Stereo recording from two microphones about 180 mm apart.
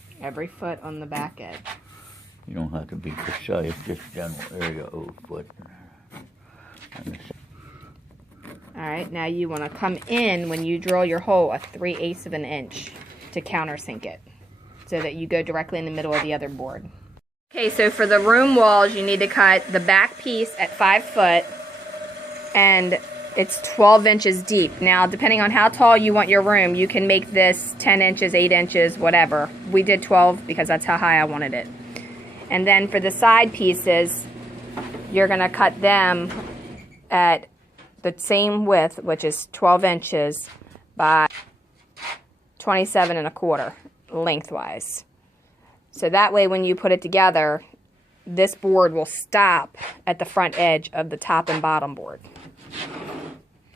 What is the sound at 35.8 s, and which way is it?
A woman's voice, 10° left (ahead or behind).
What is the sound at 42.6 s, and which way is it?
A woman's voice, 15° left (ahead or behind).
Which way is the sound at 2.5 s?
5° left (ahead or behind).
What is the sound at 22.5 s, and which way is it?
Speech, 15° left (ahead or behind).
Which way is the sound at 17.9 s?
5° left (ahead or behind).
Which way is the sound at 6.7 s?
5° left (ahead or behind).